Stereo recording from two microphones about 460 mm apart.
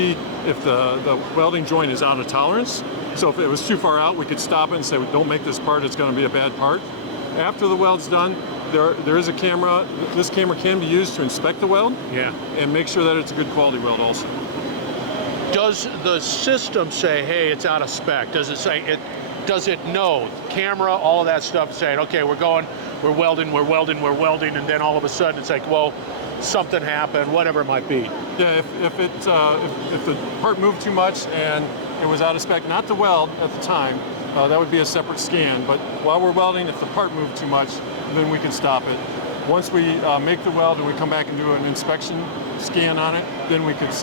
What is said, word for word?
If the, the welding joint is out of tolerance, so if it was too far out, we could stop it and say, don't make this part, it's going to be a bad part. After the weld's done, there, there is a camera. This camera can be used to inspect the weld, yeah, and make sure that it's a good quality weld also. Does the system say, hey, it's out of spec? Does it say, it? Does it know? Camera, all of that stuff saying, okay, we're going, we're welding, we're welding, we're welding, and then all of a sudden it's like, well, something happened, whatever it might be. Yeah, if, if, it, uh, if, if the part moved too much and it was out of spec, not to weld at the time, uh, that would be a separate scan. But while we're welding, if the part moved too much, then we can stop it. Once we uh, make the weld and we come back and do an inspection scan on it, then we could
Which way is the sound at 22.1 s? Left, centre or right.
Right.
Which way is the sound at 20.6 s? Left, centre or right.
Right.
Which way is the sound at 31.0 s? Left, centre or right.
Left.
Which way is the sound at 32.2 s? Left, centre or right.
Left.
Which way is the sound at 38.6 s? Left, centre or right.
Left.